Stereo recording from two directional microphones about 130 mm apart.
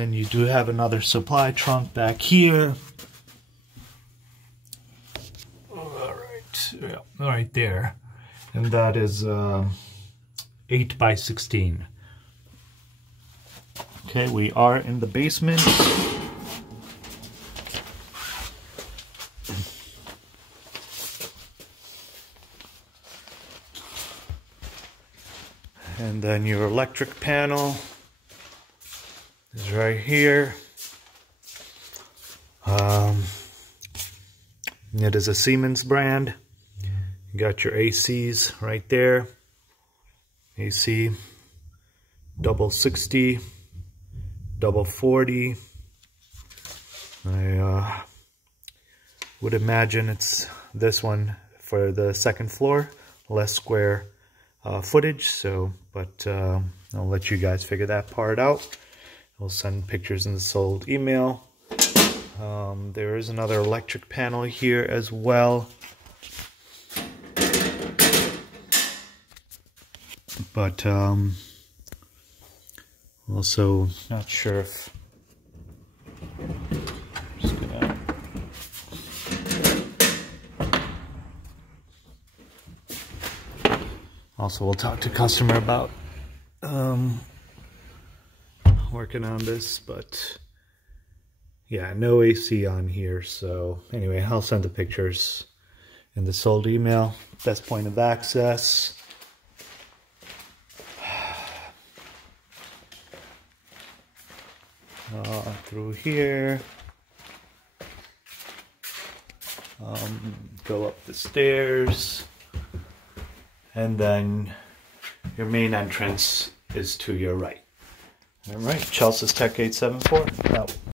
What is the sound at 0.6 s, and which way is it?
Speech, 40° right (ahead or behind).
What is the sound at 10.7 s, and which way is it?
Speech, 20° right (ahead or behind).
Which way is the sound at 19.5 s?
25° right (ahead or behind).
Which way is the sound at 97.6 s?
25° right (ahead or behind).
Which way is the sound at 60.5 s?
15° right (ahead or behind).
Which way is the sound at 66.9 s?
90° left.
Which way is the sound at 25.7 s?
20° right (ahead or behind).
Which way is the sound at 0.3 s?
55° right (ahead or behind).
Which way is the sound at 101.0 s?
20° right (ahead or behind).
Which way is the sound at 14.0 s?
40° right (ahead or behind).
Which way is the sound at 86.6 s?
15° left (ahead or behind).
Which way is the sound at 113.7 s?
5° left (ahead or behind).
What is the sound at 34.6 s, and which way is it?
Speech, 30° right (ahead or behind).